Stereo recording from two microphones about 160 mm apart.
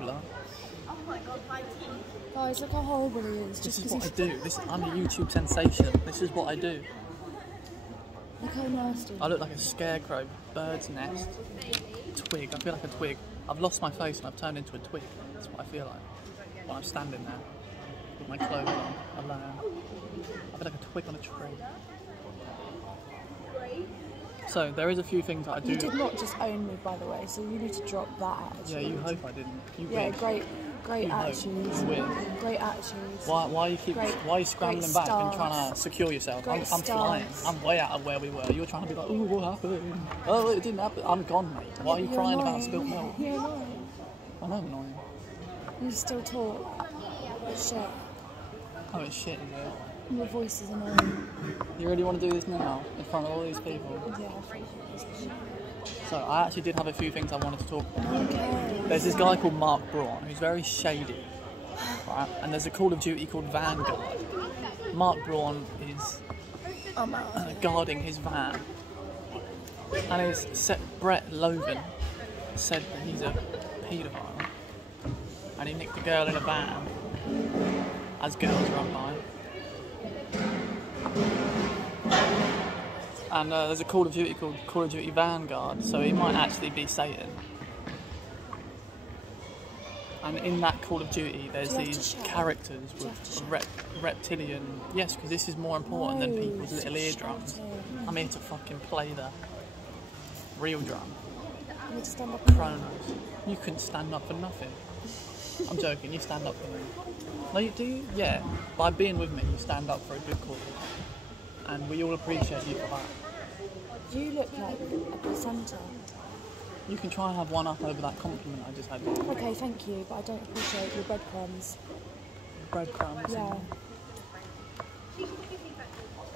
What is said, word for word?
Oh my god, my teeth. Guys, look how horrible he is. This is what I do. This, I'm a YouTube sensation. This is what I do. Look how nasty. I look like a scarecrow, bird's nest, twig. I feel like a twig. I've lost my face and I've turned into a twig. That's what I feel like when I'm standing there with my clothes on, alone. I feel like a twig on a tree. So there is a few things that I do. You did not just own me, by the way, so you need to drop that attitude. Yeah, you hope I didn't. You yeah, win. great, great you attitude. Great attitude. Why, why you keep, great, why are you scrambling back and trying to secure yourself? I'm, I'm flying. I'm way out of where we were. You're trying to be like, oh, what happened? Oh, it didn't happen. I'm gone, mate. Why are you You're crying annoying. about spilt milk? You're annoying. I know I'm annoying. You still talk. It's shit. Oh, it's shit, is it? Your voice is annoying. You really want to do this now, in front of all these people? Yeah, so I actually did have a few things I wanted to talk about. Okay. There's this guy called Mark Braun, who's very shady, right? And there's a Call of Duty called Vanguard. Mark Braun is uh, guarding his van. And his set, Brett Loven said that he's a paedophile. And he nicked a girl in a van, as girls run by. And uh, there's a Call of Duty called Call of Duty Vanguard, so he might actually be Satan. And in that Call of Duty, there's these characters with rep reptilian... Yes, because this is more important no, than people's little eardrums. I'm here to fucking play the real drum. You need to stand up. Kronos. You couldn't stand up for nothing. I'm joking, you stand up for me. No, you do? Yeah. By being with me, you stand up for a good cause. And we all appreciate you for that. You look like a presenter. You can try and have one up over that compliment I just had. Okay, thank you, but I don't appreciate your breadcrumbs. Breadcrumbs? Yeah.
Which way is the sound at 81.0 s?
10° right (ahead or behind).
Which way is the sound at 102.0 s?
15° left (ahead or behind).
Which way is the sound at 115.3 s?
20° left (ahead or behind).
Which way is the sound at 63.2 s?
10° left (ahead or behind).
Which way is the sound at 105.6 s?
15° left (ahead or behind).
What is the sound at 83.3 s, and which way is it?
A woman's voice, 5° left (ahead or behind).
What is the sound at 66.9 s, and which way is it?
Speech, 25° left (ahead or behind).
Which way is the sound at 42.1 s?
15° left (ahead or behind).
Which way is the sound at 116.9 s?
15° left (ahead or behind).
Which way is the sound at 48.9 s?
10° left (ahead or behind).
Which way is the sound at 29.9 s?
10° left (ahead or behind).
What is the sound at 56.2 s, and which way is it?
Speech, 10° left (ahead or behind).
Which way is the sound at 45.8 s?
15° left (ahead or behind).